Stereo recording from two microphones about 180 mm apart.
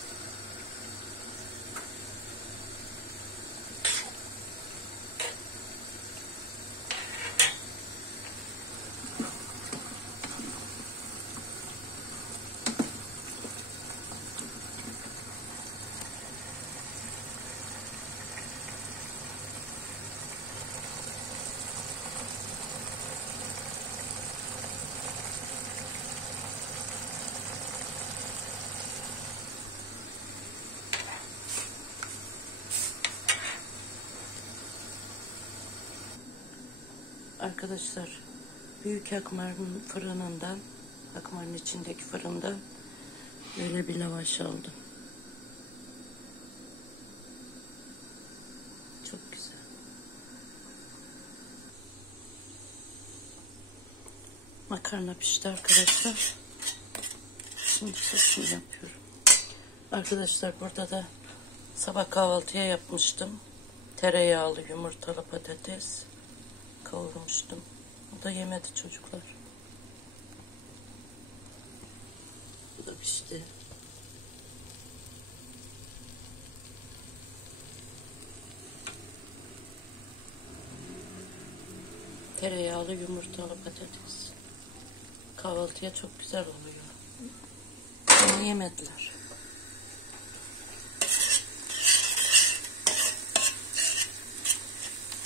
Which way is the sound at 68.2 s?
15° left (ahead or behind).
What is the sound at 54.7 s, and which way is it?
Speech, 10° left (ahead or behind).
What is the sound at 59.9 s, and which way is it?
Speech, 20° left (ahead or behind).